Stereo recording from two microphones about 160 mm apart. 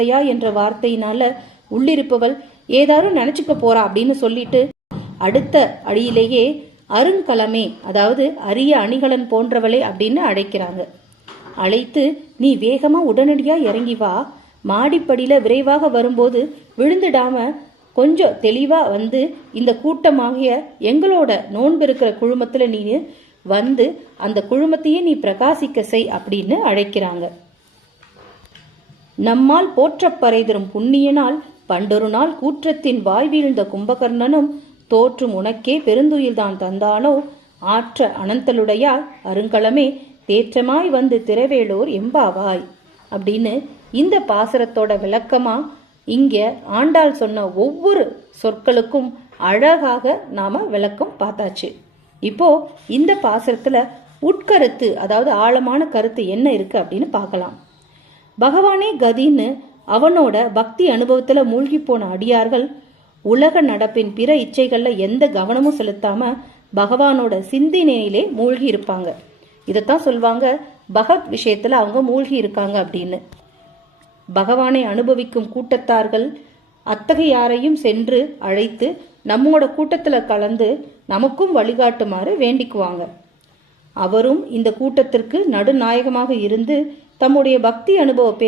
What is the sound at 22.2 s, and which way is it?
Speech, 45° right (ahead or behind).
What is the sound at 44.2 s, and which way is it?
A woman's voice, 45° right (ahead or behind).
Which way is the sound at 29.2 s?
45° right (ahead or behind).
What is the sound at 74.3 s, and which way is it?
A woman's voice, 45° right (ahead or behind).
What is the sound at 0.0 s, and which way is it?
A woman's voice, 40° right (ahead or behind).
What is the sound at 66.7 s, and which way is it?
A woman's voice, 45° right (ahead or behind).